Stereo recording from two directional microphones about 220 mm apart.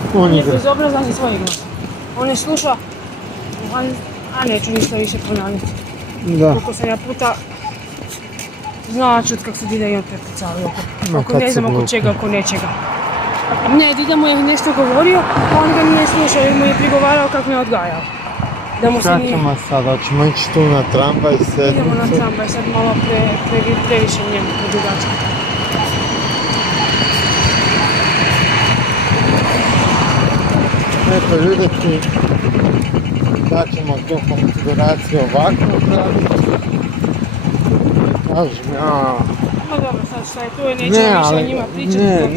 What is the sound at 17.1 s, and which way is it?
Speech, 10° left (ahead or behind).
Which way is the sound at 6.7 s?
10° left (ahead or behind).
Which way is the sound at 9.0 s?
5° left (ahead or behind).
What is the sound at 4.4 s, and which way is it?
Speech, 15° left (ahead or behind).